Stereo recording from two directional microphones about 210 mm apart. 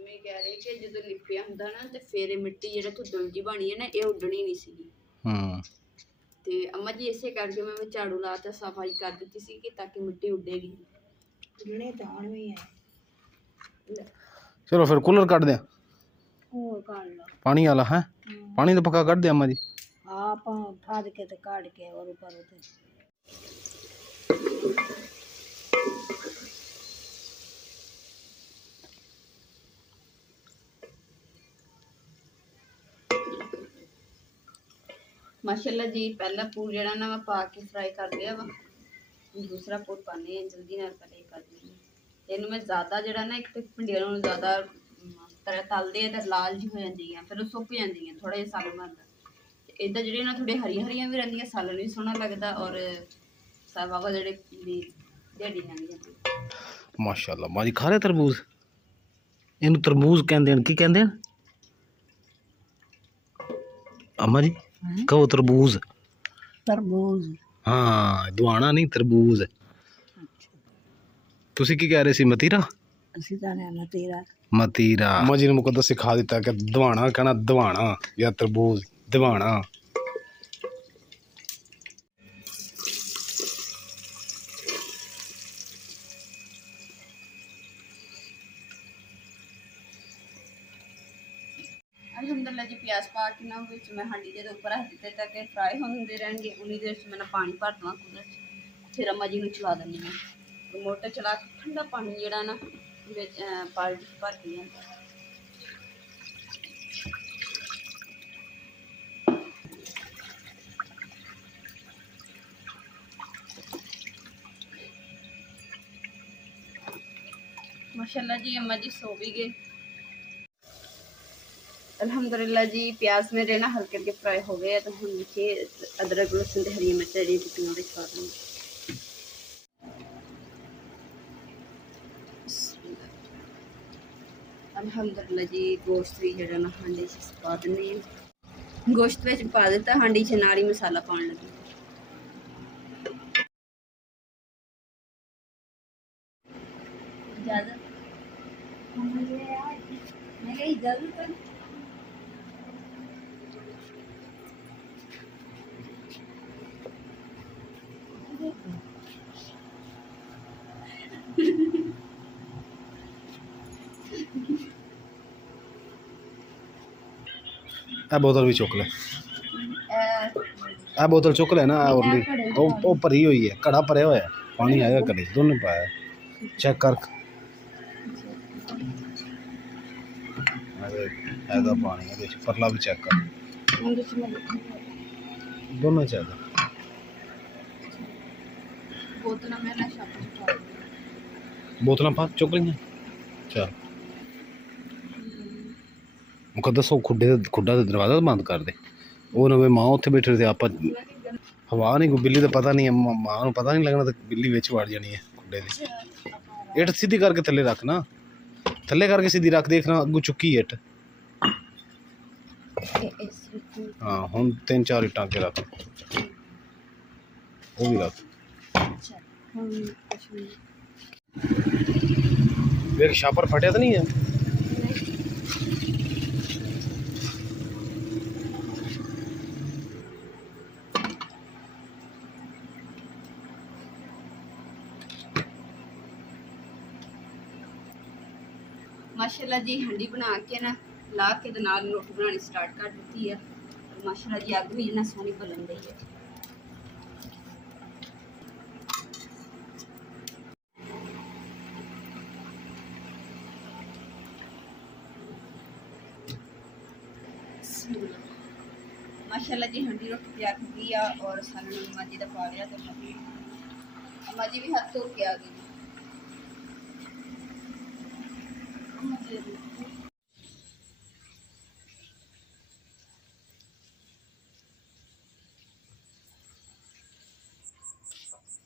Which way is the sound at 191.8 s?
5° right (ahead or behind).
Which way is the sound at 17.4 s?
5° right (ahead or behind).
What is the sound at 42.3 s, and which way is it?
Speech, centre (ahead or behind).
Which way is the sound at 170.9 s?
5° right (ahead or behind).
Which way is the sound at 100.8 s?
5° right (ahead or behind).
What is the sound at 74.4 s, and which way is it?
Speech, centre (ahead or behind).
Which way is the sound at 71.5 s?
5° right (ahead or behind).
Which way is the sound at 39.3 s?
Centre (ahead or behind).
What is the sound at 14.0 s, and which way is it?
Speech, 10° right (ahead or behind).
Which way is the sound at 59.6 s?
5° right (ahead or behind).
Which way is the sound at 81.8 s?
Centre (ahead or behind).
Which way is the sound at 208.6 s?
Centre (ahead or behind).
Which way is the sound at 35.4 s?
10° right (ahead or behind).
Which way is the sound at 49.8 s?
Centre (ahead or behind).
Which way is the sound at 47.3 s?
5° right (ahead or behind).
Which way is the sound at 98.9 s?
5° right (ahead or behind).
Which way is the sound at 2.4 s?
Centre (ahead or behind).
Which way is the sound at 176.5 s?
25° right (ahead or behind).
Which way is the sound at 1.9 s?
10° left (ahead or behind).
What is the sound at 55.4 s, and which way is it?
Speech, 5° left (ahead or behind).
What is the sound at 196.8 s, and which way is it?
Speech, 20° right (ahead or behind).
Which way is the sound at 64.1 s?
5° right (ahead or behind).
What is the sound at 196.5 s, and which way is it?
A man's voice, 5° right (ahead or behind).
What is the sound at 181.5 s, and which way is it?
Speech, centre (ahead or behind).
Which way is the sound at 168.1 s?
Centre (ahead or behind).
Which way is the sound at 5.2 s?
Centre (ahead or behind).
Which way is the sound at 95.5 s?
Centre (ahead or behind).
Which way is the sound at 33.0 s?
Centre (ahead or behind).